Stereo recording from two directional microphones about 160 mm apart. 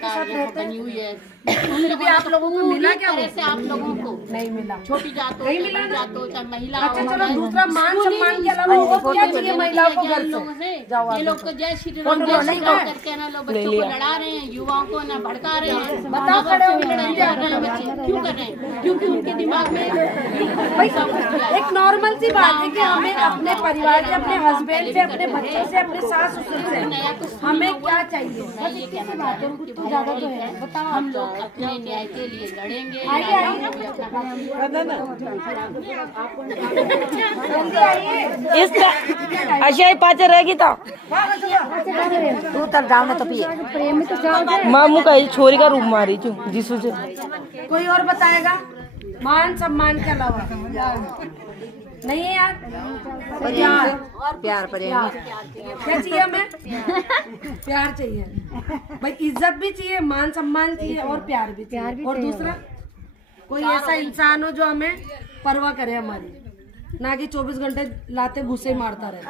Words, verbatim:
बनी हुई है, फिर भी आप लोगों को मिला क्या? से आप लोगों को नहीं मिला। छोटी जातो नहीं मिला, जातो चाहे महिला। अच्छा चलो, दूसरा मान सम्मान के अलावा और क्या चाहिए महिलाओं को? घर से ये लोग तो जय श्री राम जय श्री राम करके ना लोग बच्चों को लड़ा रहे हैं, युवाओं को ना भड़का रहे हैं। बताओ खड़े हो लड़ाई कर रहे हैं बच्चे, क्यों कर रहे हैं? क्योंकि उनके दिमाग में एक नॉर्मल सी बात है कि हमें अपने परिवार से, अपने हस्बैंड से, अपने बच्चों से, अपने सास ससुर से हमें क्या चाहिए? बस इतनी सी बात है, कुछ तो ज्यादा तो है। बताओ, हम लोग अपने न्याय के लिए लड़ेंगे। आइए आइए पाचे रहेगी तो तू तब जाओ तो प्रेम तो जाओ। मामू का छोरी का रूप मारी चू जिसू से। कोई और बताएगा? मान सम्मान के अलावा नहीं है यार। प्यार प्यार प्रेम क्या चाहिए हमें? प्यार चाहिए भाई, इज्जत भी चाहिए, मान सम्मान चाहिए और प्यार भी चाहिए। और दूसरा कोई ऐसा इंसान हो जो हमें परवाह करे हमारी, ना कि चौबीस घंटे लाते भूसे मारता रहे।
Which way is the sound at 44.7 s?
30° left (ahead or behind).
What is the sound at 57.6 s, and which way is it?
A woman's voice, 30° left (ahead or behind).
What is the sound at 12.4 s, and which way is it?
A woman's voice, 20° left (ahead or behind).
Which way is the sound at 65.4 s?
40° left (ahead or behind).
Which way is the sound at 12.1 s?
5° left (ahead or behind).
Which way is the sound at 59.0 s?
30° left (ahead or behind).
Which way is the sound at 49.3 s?
30° left (ahead or behind).